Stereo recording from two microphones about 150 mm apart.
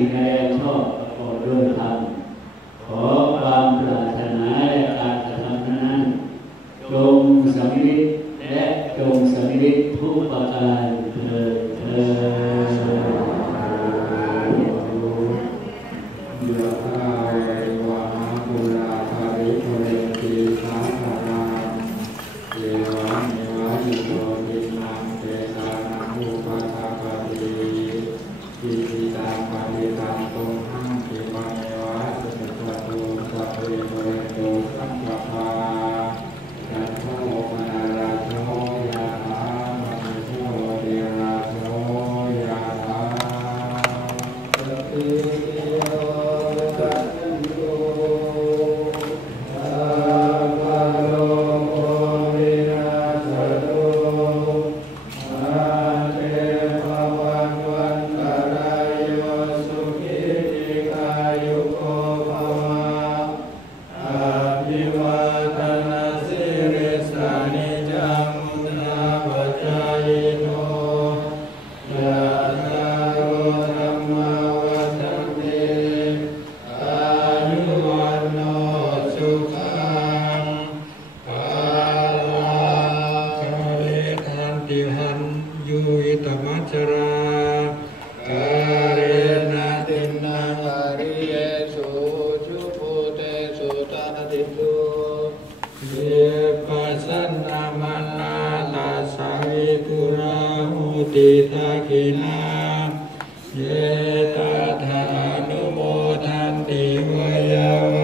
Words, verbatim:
แลชอบประกอบด้วยธรรมขอความปรารถนาและการกระทำนั้นจงสำเร็จและจงสำเร็จทุกประการเถิดเถิดยะถาวะปุราภาริโภเรติสาคาราเทวะเมวะอิโตตินังเตสานังอุปาทาปะติอิทิตังปฏิตังตุมหังเทวะเมวะสุตตะตุสัพเพโภเรโตสัพพะปาจันโทปนาราโชยะถามณิโชติราโชยะถาสัพพิติทาคินาเยตาธานุโมทันติวาย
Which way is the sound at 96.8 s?
30° right (ahead or behind).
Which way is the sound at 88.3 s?
90° left.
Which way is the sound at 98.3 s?
10° right (ahead or behind).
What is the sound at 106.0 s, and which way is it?
Mantra, 90° left.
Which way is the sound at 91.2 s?
Centre (ahead or behind).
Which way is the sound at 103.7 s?
35° left (ahead or behind).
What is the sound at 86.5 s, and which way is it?
Mantra, 85° left.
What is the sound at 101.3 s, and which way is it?
Mantra, 45° right (ahead or behind).